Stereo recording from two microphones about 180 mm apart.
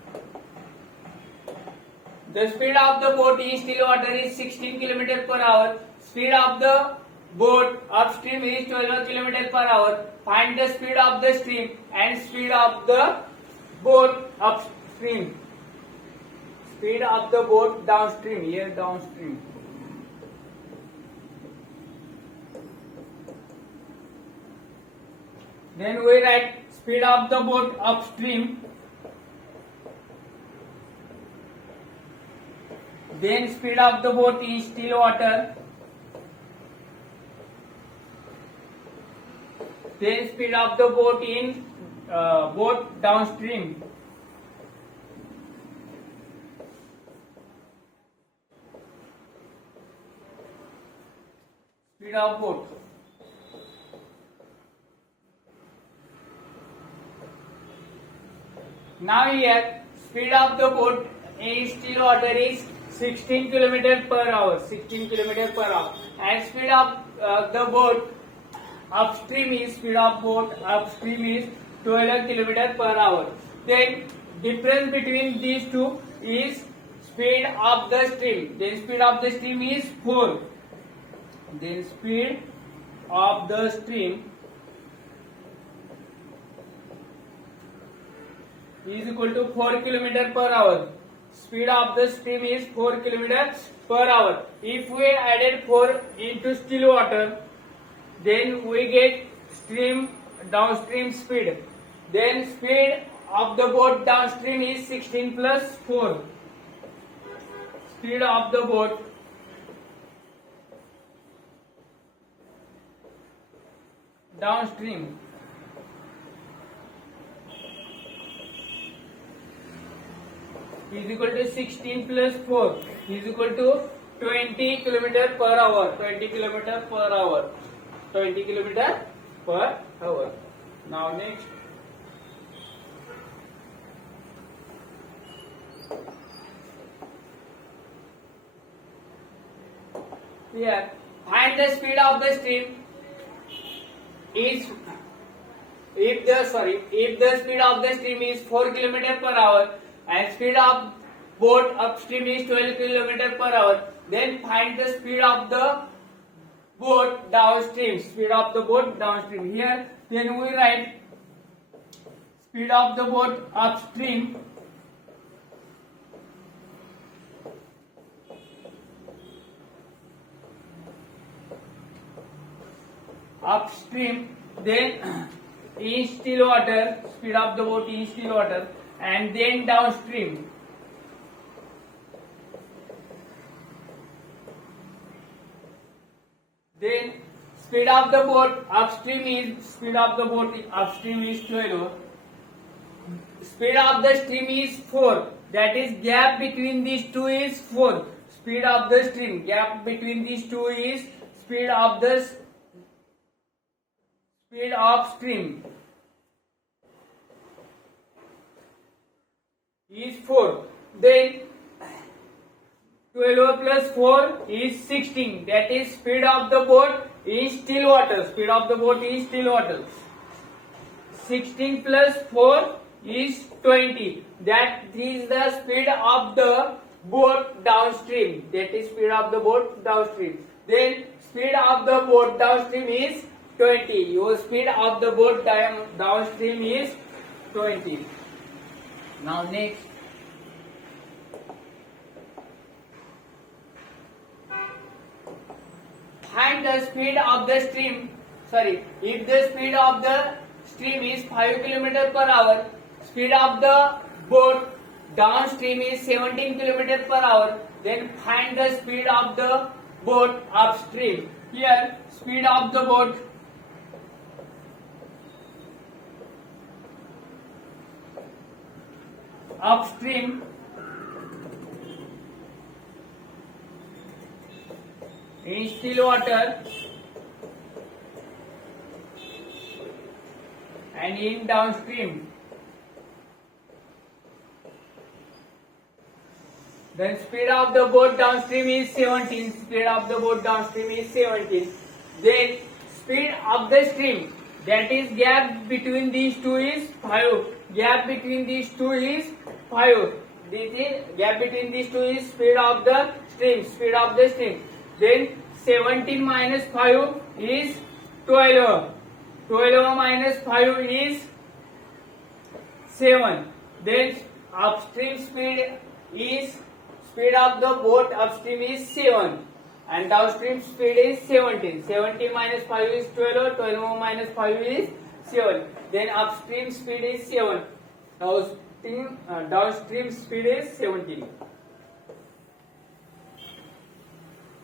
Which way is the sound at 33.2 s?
15° right (ahead or behind).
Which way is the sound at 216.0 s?
10° right (ahead or behind).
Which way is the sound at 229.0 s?
10° right (ahead or behind).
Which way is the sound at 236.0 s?
20° right (ahead or behind).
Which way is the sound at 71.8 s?
20° right (ahead or behind).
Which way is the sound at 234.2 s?
30° right (ahead or behind).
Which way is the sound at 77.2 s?
30° right (ahead or behind).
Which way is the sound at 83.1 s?
25° right (ahead or behind).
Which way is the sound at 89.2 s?
20° right (ahead or behind).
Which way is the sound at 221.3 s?
Centre (ahead or behind).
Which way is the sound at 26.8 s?
20° right (ahead or behind).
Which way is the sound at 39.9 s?
5° right (ahead or behind).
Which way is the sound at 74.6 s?
15° right (ahead or behind).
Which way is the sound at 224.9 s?
15° right (ahead or behind).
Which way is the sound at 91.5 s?
15° right (ahead or behind).